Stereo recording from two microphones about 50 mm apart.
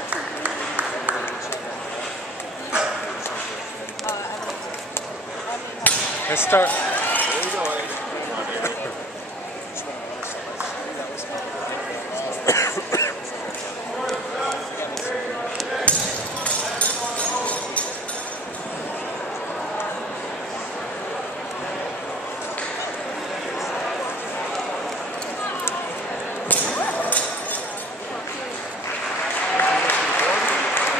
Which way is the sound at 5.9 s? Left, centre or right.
Left.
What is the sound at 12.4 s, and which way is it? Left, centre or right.
Cough, left.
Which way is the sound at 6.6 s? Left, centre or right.
Left.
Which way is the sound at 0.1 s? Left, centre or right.
Right.